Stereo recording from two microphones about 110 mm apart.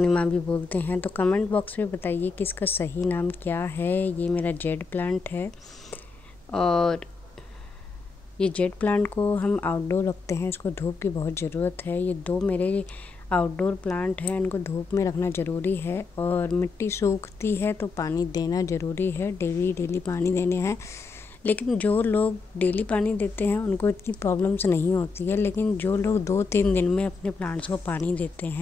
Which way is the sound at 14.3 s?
20° left (ahead or behind).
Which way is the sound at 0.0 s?
10° left (ahead or behind).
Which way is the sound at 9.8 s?
25° left (ahead or behind).